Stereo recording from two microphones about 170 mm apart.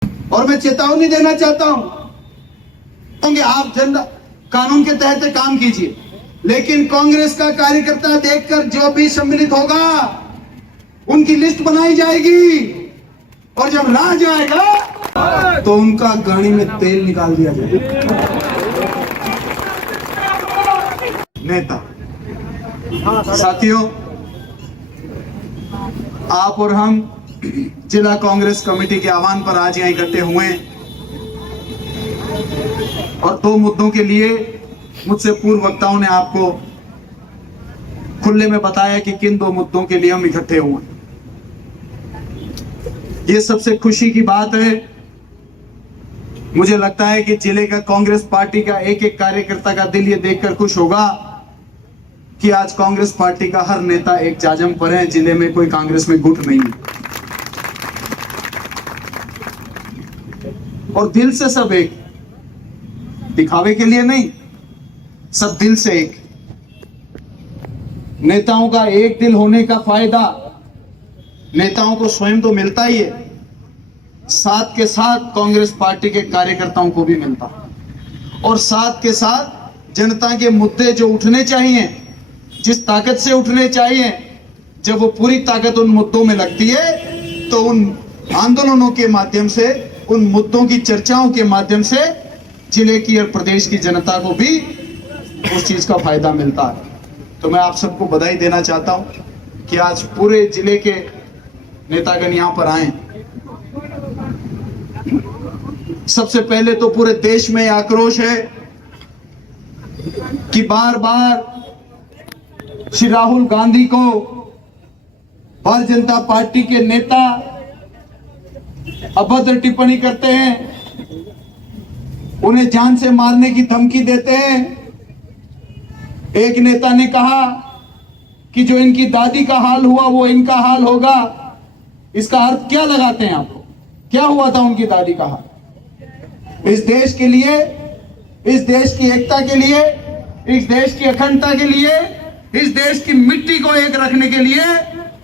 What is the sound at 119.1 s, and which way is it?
A man's voice, 30° left (ahead or behind).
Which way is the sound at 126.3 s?
35° left (ahead or behind).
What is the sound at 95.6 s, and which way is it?
A man's voice, 20° left (ahead or behind).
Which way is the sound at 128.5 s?
30° left (ahead or behind).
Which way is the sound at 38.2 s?
20° left (ahead or behind).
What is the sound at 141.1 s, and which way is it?
A man's voice, 25° left (ahead or behind).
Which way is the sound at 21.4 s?
25° left (ahead or behind).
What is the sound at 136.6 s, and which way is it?
A man's voice, 30° left (ahead or behind).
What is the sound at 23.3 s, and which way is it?
A man's voice, 20° left (ahead or behind).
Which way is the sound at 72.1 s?
45° left (ahead or behind).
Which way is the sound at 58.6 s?
40° left (ahead or behind).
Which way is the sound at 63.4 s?
20° left (ahead or behind).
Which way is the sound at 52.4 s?
20° left (ahead or behind).